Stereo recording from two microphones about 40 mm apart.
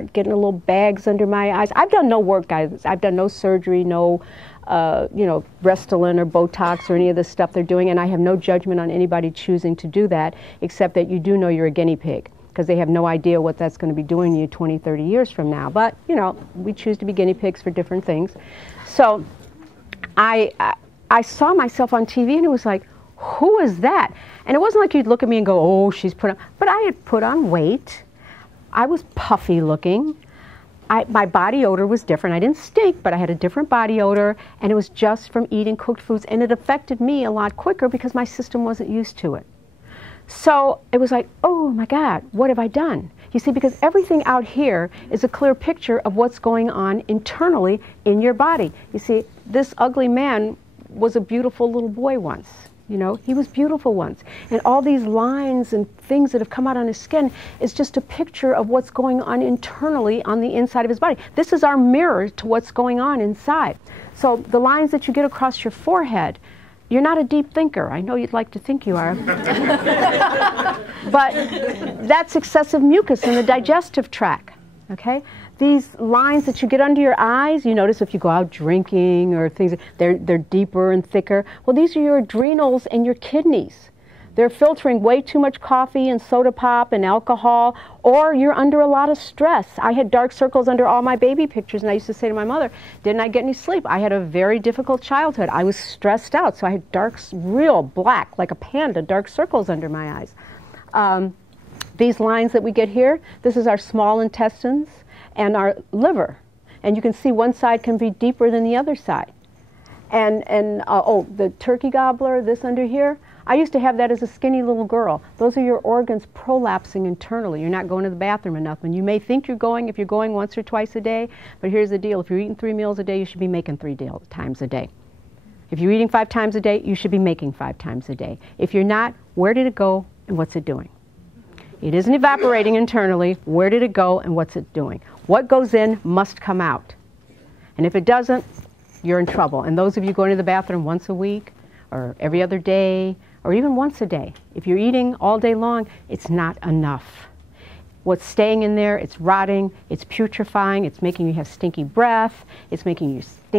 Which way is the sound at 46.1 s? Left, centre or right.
Right.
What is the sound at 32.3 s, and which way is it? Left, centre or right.
Speech, centre.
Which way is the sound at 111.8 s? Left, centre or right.
Centre.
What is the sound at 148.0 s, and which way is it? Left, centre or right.
A woman's voice, right.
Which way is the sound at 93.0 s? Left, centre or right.
Right.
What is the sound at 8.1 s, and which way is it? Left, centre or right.
Speech, right.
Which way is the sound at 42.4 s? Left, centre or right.
Centre.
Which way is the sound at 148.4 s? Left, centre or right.
Right.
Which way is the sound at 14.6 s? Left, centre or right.
Left.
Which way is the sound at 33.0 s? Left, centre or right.
Right.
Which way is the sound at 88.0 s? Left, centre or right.
Centre.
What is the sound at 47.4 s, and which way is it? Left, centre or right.
Speech, left.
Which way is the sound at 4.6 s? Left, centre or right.
Right.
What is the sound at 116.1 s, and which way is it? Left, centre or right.
A woman's voice, right.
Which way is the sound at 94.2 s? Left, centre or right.
Centre.